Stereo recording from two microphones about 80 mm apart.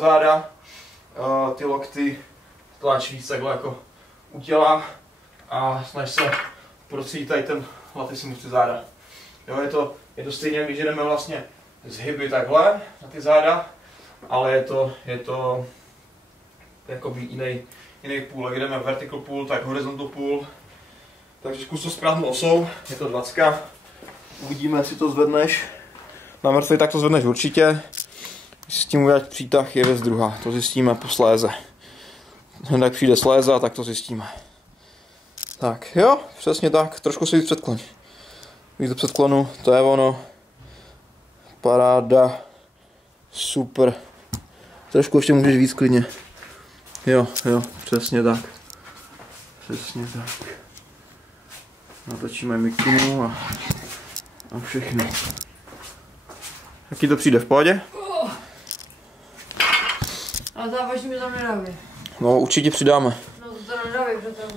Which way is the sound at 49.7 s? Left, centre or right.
Centre.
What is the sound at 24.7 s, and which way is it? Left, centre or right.
Speech, left.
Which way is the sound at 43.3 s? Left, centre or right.
Centre.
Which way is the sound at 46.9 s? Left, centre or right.
Centre.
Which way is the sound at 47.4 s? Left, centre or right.
Centre.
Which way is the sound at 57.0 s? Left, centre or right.
Centre.